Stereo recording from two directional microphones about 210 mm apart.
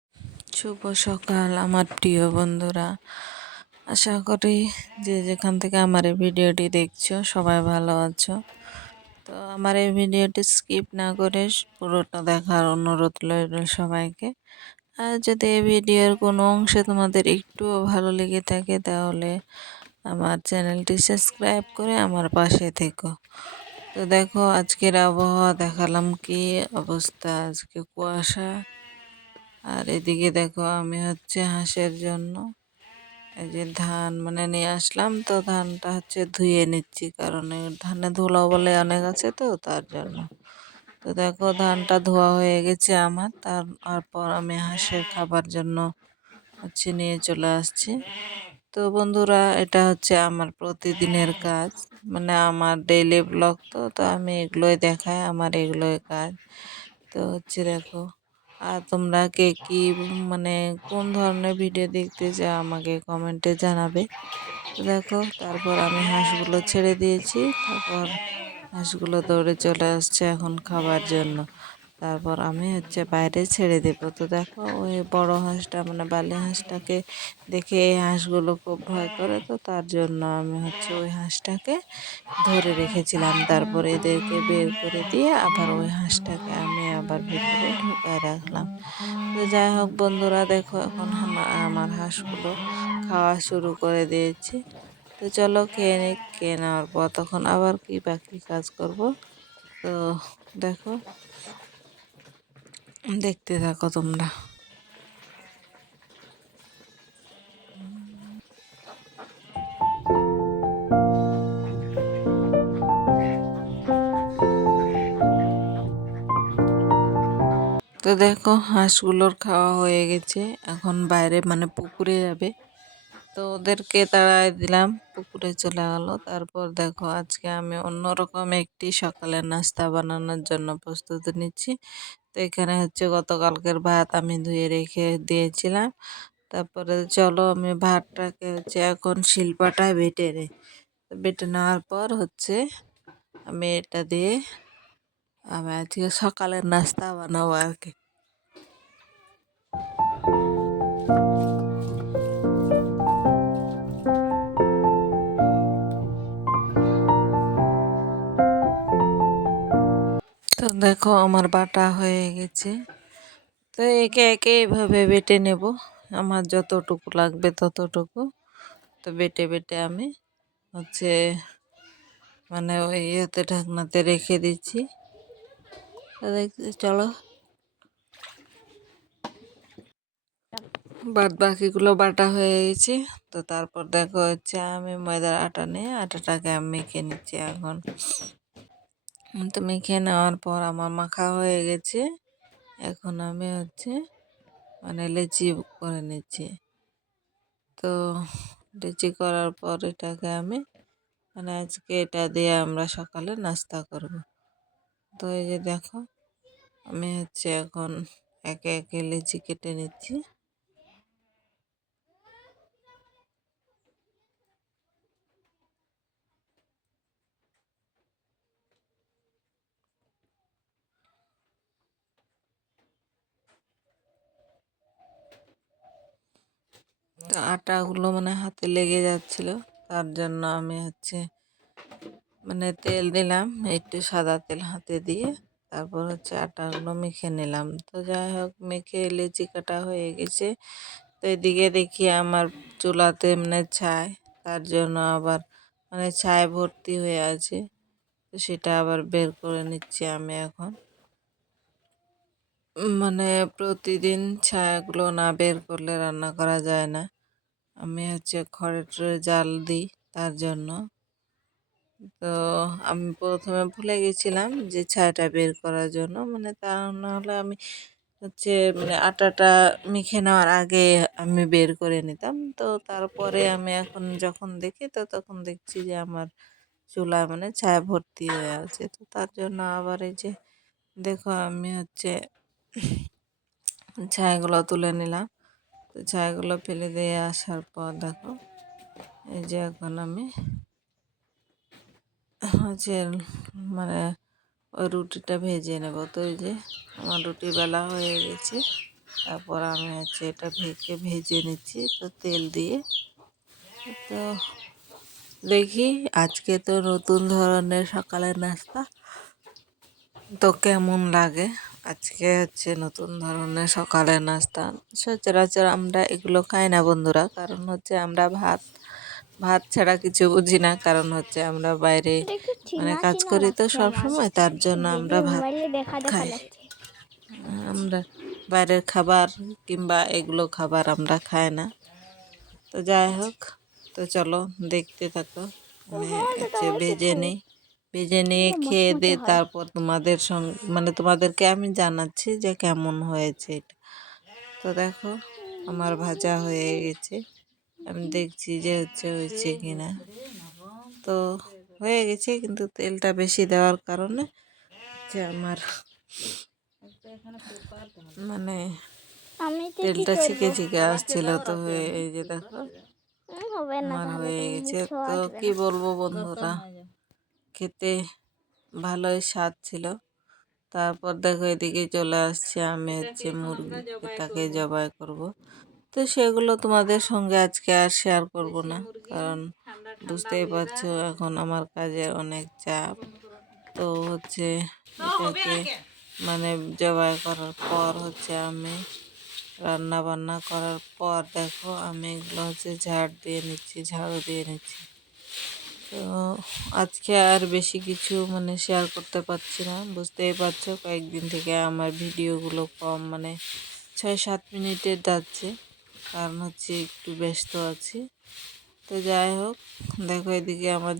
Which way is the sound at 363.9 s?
25° right (ahead or behind).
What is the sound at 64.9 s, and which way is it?
Speech, 40° right (ahead or behind).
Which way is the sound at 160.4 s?
45° right (ahead or behind).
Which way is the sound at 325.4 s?
Centre (ahead or behind).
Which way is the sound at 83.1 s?
40° right (ahead or behind).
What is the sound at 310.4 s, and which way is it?
Speech, 50° right (ahead or behind).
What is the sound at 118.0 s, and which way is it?
Speech, 45° right (ahead or behind).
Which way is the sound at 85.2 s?
45° right (ahead or behind).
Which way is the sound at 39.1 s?
40° right (ahead or behind).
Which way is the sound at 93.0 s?
40° right (ahead or behind).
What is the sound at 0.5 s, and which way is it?
Speech, 30° right (ahead or behind).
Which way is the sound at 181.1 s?
40° right (ahead or behind).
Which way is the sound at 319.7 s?
45° right (ahead or behind).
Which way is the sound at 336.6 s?
30° right (ahead or behind).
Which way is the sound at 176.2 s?
40° right (ahead or behind).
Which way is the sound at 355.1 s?
40° right (ahead or behind).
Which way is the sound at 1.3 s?
50° right (ahead or behind).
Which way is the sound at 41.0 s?
40° right (ahead or behind).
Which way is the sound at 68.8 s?
40° right (ahead or behind).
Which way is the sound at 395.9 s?
35° right (ahead or behind).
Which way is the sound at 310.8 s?
35° right (ahead or behind).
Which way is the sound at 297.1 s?
30° right (ahead or behind).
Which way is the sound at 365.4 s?
25° right (ahead or behind).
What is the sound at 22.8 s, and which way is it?
Speech, 50° right (ahead or behind).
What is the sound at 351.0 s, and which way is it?
Speech, 30° right (ahead or behind).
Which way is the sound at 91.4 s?
45° right (ahead or behind).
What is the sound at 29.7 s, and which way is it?
Speech, 50° right (ahead or behind).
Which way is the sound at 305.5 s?
30° right (ahead or behind).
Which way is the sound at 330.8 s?
40° right (ahead or behind).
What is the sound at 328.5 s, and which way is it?
Speech, 50° right (ahead or behind).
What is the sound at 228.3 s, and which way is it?
Speech, 35° right (ahead or behind).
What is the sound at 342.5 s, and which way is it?
Speech, 35° right (ahead or behind).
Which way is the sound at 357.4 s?
20° right (ahead or behind).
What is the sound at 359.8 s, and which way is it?
A woman's voice, 25° right (ahead or behind).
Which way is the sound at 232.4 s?
40° right (ahead or behind).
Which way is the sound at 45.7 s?
40° right (ahead or behind).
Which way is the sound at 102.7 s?
35° right (ahead or behind).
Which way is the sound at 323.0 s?
45° right (ahead or behind).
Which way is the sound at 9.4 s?
50° right (ahead or behind).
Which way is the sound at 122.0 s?
40° right (ahead or behind).